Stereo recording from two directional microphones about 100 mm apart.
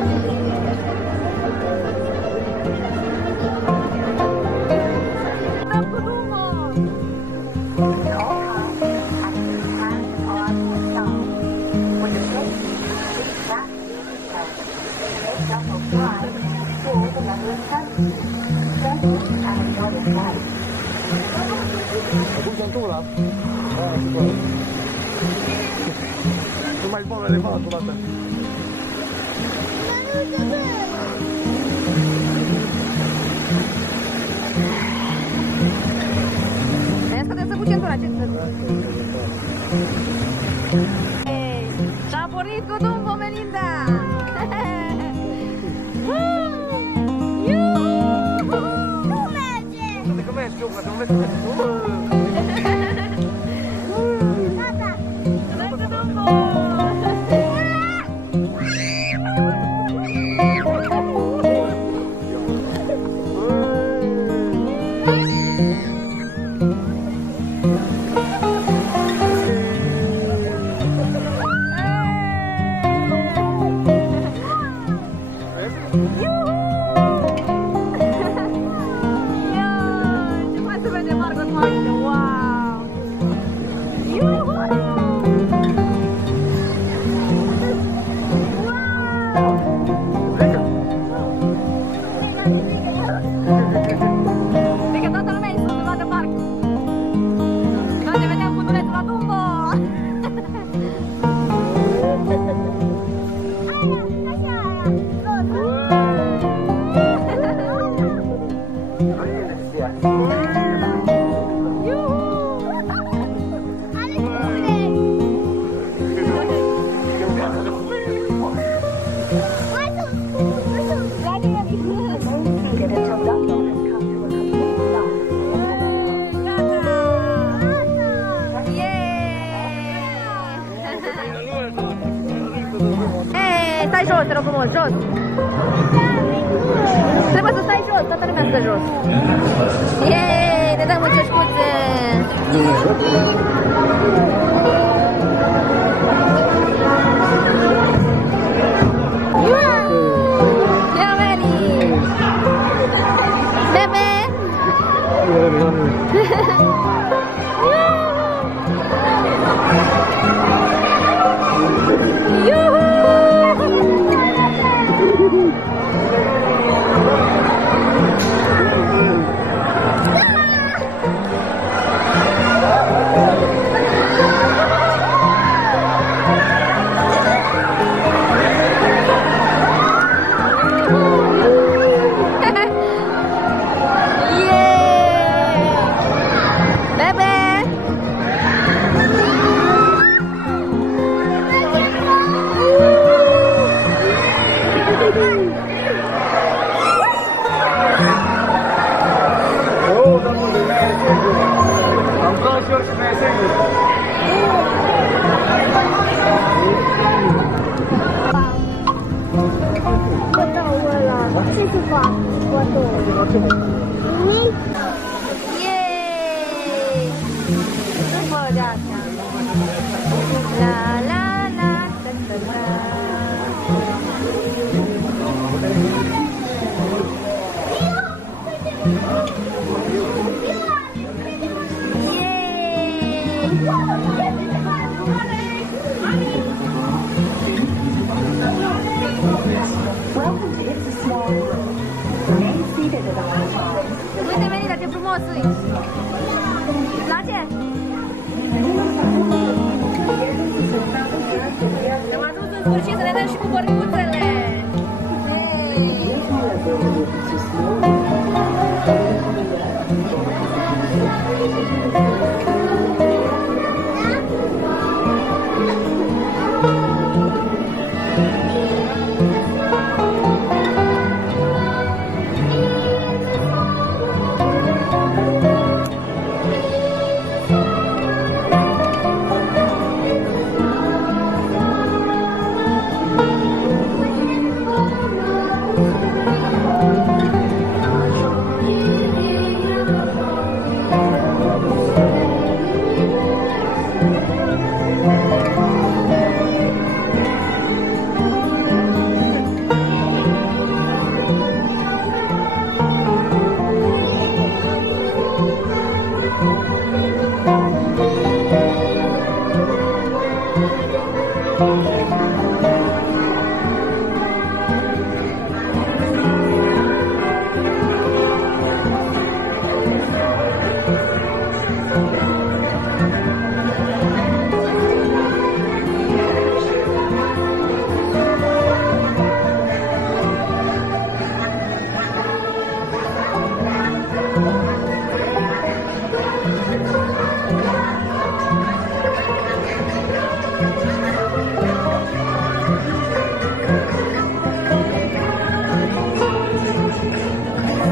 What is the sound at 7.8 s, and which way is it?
Music, 25° right (ahead or behind).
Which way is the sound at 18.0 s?
30° left (ahead or behind).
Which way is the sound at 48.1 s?
20° right (ahead or behind).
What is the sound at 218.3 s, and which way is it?
Music, 20° left (ahead or behind).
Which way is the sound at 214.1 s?
35° left (ahead or behind).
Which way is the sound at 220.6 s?
15° left (ahead or behind).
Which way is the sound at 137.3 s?
15° left (ahead or behind).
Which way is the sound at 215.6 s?
15° left (ahead or behind).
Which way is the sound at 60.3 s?
Centre (ahead or behind).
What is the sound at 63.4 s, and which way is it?
Music, 30° right (ahead or behind).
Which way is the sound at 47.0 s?
5° left (ahead or behind).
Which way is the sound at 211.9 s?
40° left (ahead or behind).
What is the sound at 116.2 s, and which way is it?
Music, 20° right (ahead or behind).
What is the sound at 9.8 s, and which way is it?
Music, 30° right (ahead or behind).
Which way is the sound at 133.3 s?
5° left (ahead or behind).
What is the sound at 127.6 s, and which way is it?
Cat, 30° right (ahead or behind).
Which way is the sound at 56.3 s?
25° right (ahead or behind).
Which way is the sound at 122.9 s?
15° left (ahead or behind).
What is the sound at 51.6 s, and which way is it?
Music, 20° left (ahead or behind).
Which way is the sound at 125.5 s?
30° right (ahead or behind).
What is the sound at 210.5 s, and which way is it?
Speech, 25° left (ahead or behind).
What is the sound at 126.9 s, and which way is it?
Music, 15° right (ahead or behind).